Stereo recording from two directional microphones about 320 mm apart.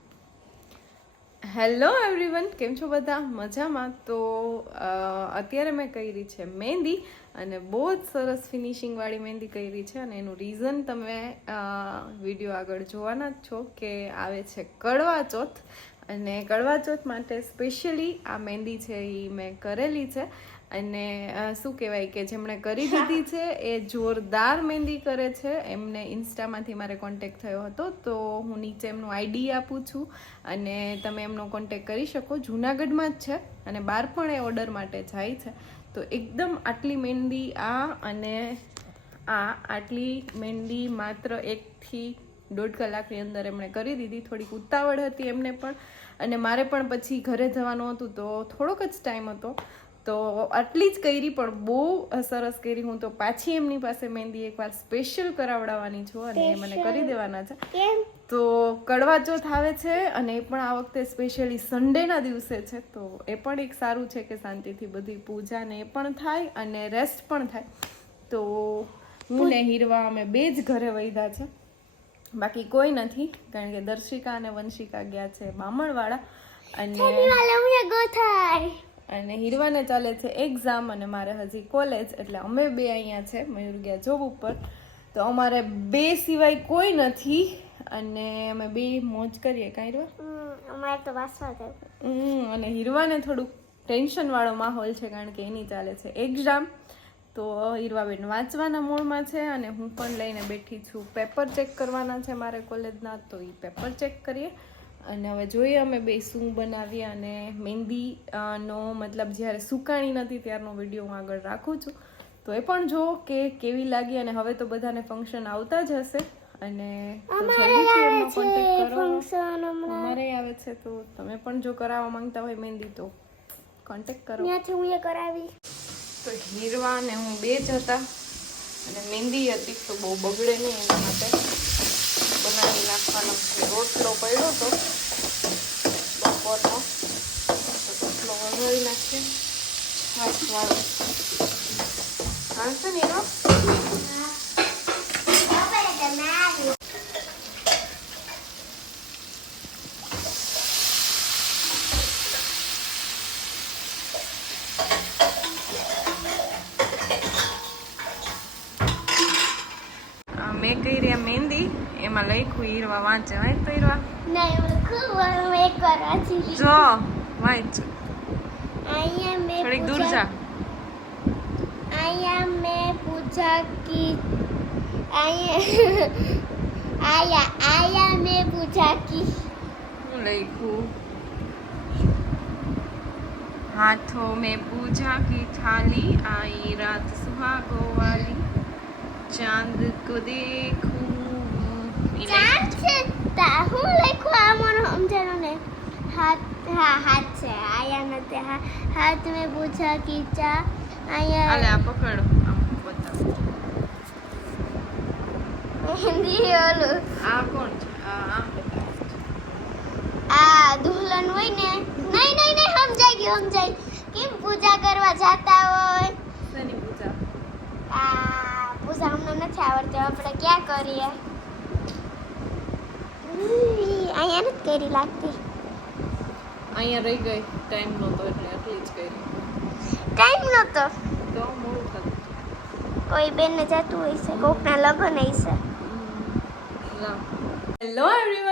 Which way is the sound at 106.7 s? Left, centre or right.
Centre.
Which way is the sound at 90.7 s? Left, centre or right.
Centre.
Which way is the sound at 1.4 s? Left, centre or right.
Centre.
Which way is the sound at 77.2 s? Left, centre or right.
Centre.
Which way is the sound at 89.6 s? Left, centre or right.
Left.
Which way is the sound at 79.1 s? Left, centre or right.
Centre.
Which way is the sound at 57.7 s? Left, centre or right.
Centre.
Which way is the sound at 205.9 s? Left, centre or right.
Centre.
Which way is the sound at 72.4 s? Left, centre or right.
Centre.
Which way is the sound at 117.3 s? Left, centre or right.
Centre.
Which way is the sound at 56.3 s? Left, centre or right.
Centre.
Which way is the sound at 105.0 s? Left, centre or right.
Centre.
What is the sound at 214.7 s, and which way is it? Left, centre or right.
Child singing, centre.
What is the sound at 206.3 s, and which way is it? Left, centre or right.
Child singing, centre.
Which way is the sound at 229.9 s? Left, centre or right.
Centre.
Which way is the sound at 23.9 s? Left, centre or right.
Centre.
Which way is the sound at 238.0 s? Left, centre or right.
Centre.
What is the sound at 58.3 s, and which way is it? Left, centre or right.
A woman's voice, centre.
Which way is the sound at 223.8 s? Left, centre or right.
Centre.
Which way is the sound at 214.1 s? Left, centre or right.
Centre.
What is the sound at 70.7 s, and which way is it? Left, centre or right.
Speech, centre.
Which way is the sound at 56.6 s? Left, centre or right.
Centre.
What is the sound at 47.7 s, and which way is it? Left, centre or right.
A woman's voice, centre.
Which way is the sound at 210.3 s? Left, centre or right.
Centre.